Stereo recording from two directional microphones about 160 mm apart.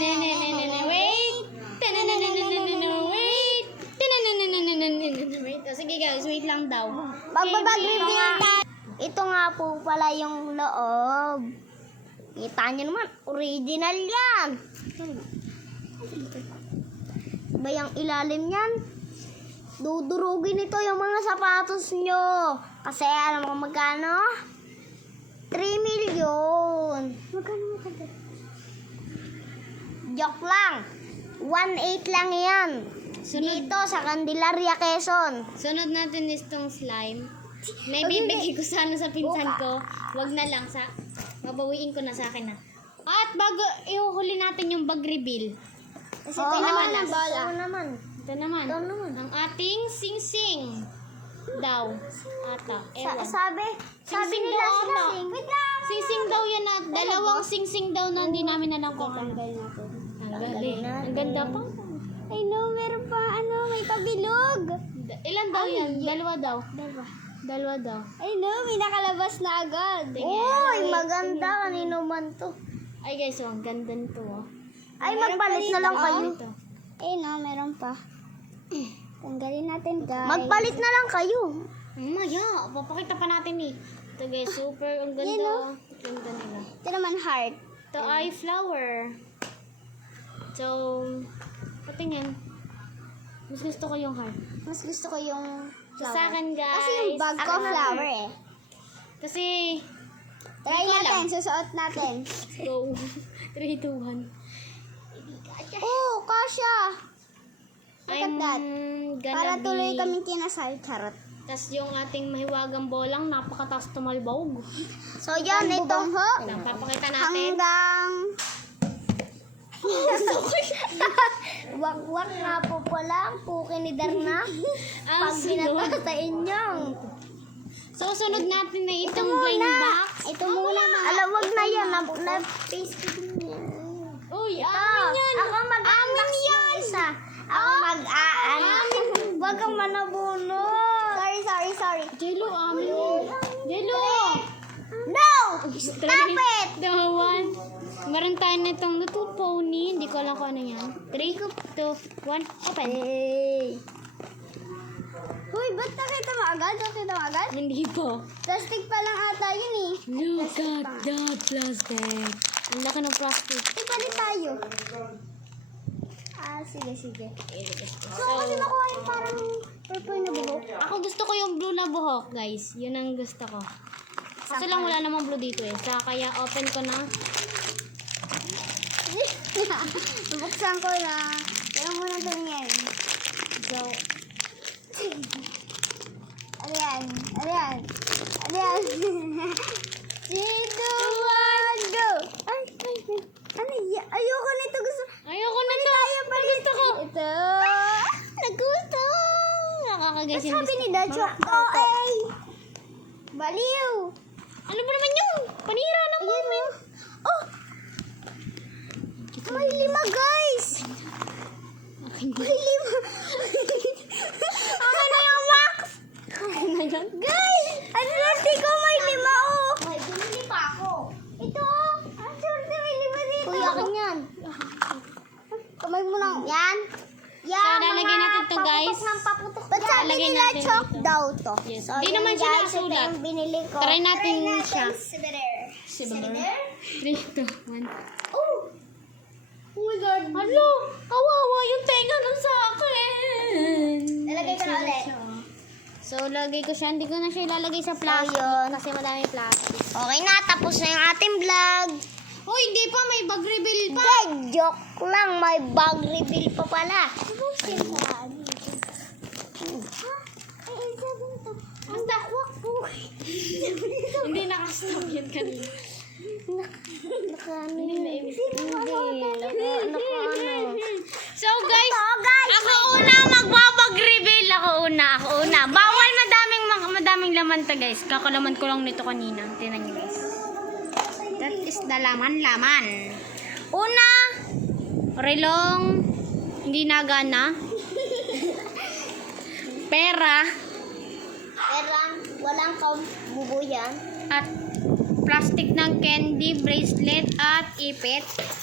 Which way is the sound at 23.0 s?
5° right (ahead or behind).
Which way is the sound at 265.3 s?
40° left (ahead or behind).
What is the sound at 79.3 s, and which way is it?
A child's voice, 25° right (ahead or behind).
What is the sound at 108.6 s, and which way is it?
A woman's voice, 40° left (ahead or behind).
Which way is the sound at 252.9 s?
45° left (ahead or behind).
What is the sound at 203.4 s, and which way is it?
A child's voice, 15° right (ahead or behind).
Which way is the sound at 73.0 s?
40° left (ahead or behind).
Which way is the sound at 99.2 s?
35° left (ahead or behind).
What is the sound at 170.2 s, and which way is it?
A child's voice, 40° left (ahead or behind).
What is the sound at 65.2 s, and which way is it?
A child's voice, 35° left (ahead or behind).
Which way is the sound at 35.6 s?
45° left (ahead or behind).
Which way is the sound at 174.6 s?
35° left (ahead or behind).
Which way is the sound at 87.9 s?
40° left (ahead or behind).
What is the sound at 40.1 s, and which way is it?
A child's voice, 45° left (ahead or behind).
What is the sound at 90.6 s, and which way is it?
A child's voice, 35° left (ahead or behind).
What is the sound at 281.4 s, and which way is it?
A woman's voice, 20° right (ahead or behind).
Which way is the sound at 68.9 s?
30° right (ahead or behind).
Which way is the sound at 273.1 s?
5° left (ahead or behind).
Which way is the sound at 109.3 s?
25° right (ahead or behind).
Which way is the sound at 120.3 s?
30° left (ahead or behind).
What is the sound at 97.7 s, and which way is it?
A child's voice, 20° right (ahead or behind).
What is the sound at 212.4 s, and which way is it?
A child's voice, 25° right (ahead or behind).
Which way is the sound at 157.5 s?
35° left (ahead or behind).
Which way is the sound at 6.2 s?
45° left (ahead or behind).